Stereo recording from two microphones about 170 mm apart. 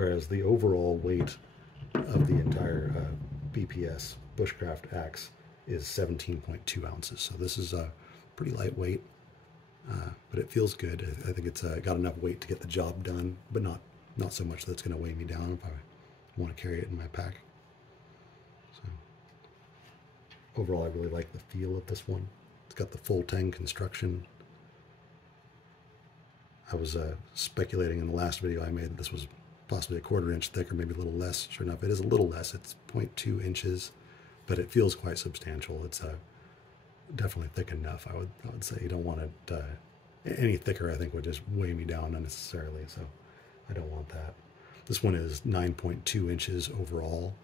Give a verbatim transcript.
whereas the overall weight of the entire uh, B P S Bushcraft axe is seventeen point two ounces. So this is a uh, pretty lightweight, uh, but it feels good. I think it's uh, got enough weight to get the job done, but not not so much that it's going to weigh me down if I want to carry it in my pack. So overall, I really like the feel of this one. It's got the full tang construction. I was uh, speculating in the last video I made that this was possibly a quarter inch thick or maybe a little less. Sure enough, it is a little less. It's zero point two inches, but it feels quite substantial. It's uh, definitely thick enough, I would, I would say. You don't want it uh, any thicker, I think, would just weigh me down unnecessarily, so I don't want that. This one is nine point two inches overall.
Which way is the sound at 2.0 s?
75° left (ahead or behind).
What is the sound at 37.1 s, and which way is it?
Speech, 80° left.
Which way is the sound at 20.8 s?
70° left (ahead or behind).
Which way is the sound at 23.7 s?
80° left.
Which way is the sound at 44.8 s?
75° left (ahead or behind).